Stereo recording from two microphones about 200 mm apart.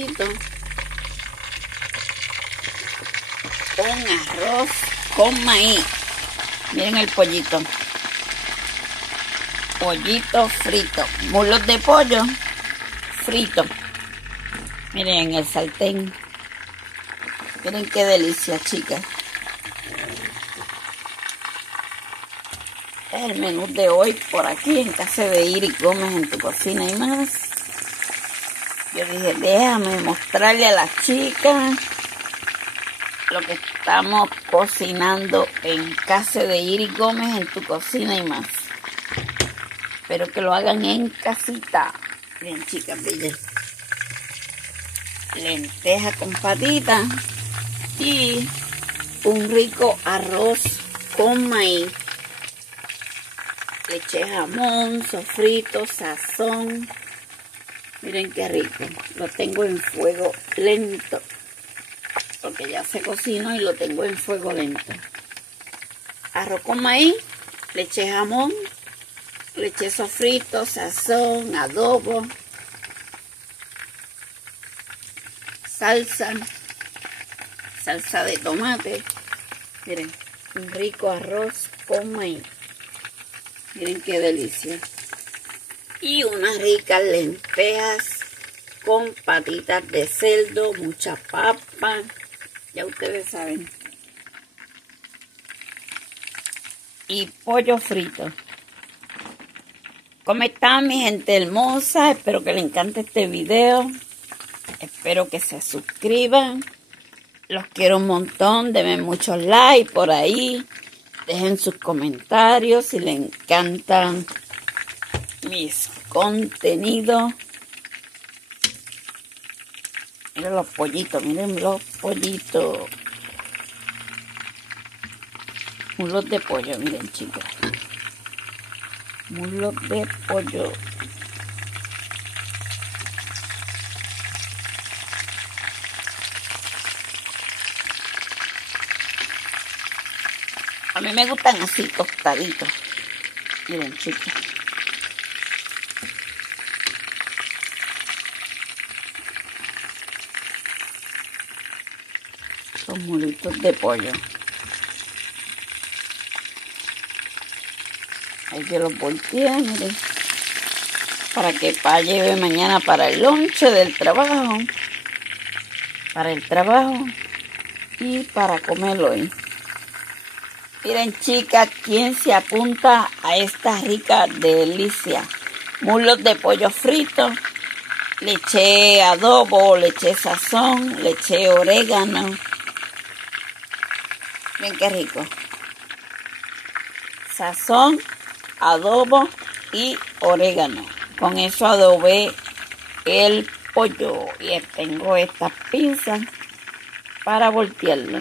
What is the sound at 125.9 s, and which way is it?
Speech, 5° left (ahead or behind).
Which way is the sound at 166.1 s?
5° right (ahead or behind).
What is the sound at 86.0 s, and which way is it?
Speech, centre (ahead or behind).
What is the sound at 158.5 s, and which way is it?
Speech, 5° right (ahead or behind).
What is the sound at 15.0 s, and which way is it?
Speech, 5° right (ahead or behind).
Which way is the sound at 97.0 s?
Centre (ahead or behind).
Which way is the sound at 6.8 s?
5° right (ahead or behind).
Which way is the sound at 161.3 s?
5° right (ahead or behind).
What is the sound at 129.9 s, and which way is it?
Speech, 5° right (ahead or behind).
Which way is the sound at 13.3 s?
5° right (ahead or behind).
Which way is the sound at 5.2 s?
5° right (ahead or behind).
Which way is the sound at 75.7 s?
Centre (ahead or behind).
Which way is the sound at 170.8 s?
5° right (ahead or behind).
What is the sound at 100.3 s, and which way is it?
A woman's voice, centre (ahead or behind).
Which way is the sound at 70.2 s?
5° right (ahead or behind).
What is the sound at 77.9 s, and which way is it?
Speech, 5° right (ahead or behind).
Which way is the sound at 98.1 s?
20° right (ahead or behind).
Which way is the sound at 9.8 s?
5° right (ahead or behind).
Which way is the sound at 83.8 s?
Centre (ahead or behind).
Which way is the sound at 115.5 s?
Centre (ahead or behind).